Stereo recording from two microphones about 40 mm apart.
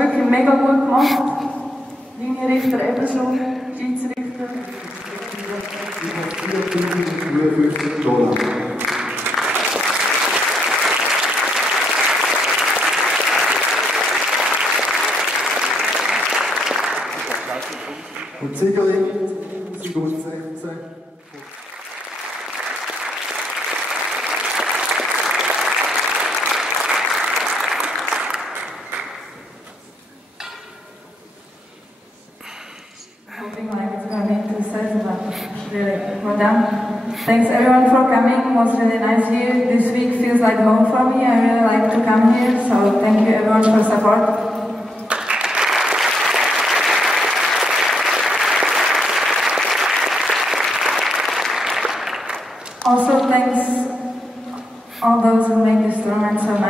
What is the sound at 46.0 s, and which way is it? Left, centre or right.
Applause, centre.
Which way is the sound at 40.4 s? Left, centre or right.
Centre.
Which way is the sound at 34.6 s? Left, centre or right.
Right.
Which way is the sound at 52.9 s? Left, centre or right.
Centre.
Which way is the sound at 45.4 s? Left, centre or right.
Centre.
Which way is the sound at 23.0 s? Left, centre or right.
Centre.